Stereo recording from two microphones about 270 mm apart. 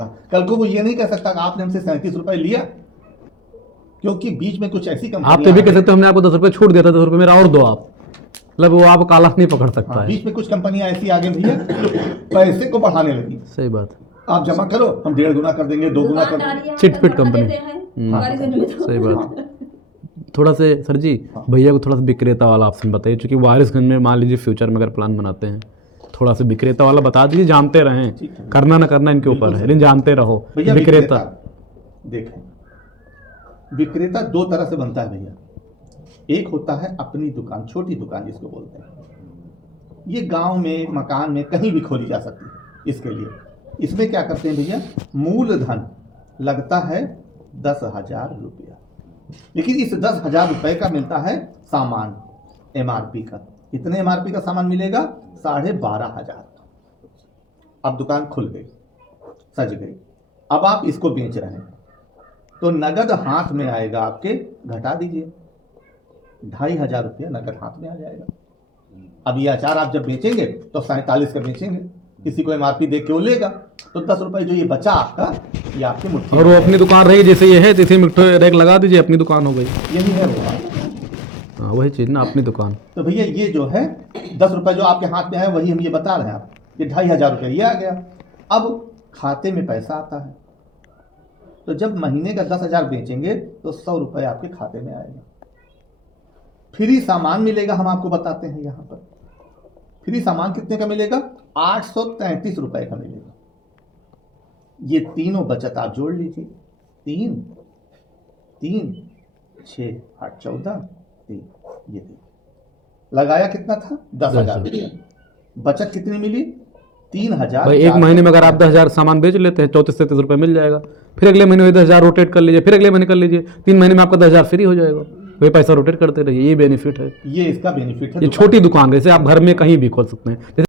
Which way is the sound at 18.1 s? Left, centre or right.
Centre.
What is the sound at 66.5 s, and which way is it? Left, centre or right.
A man's voice, centre.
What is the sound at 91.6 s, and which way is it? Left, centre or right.
Speech, centre.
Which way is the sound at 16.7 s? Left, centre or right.
Right.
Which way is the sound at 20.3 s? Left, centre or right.
Right.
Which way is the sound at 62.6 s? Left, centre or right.
Centre.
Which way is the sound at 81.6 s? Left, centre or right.
Right.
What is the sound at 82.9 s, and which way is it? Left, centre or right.
A man's voice, centre.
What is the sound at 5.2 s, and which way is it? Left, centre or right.
A man's voice, right.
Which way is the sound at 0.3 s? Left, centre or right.
Centre.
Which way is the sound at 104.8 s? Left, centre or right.
Centre.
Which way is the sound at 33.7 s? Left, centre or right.
Centre.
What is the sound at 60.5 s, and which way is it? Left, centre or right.
Speech, centre.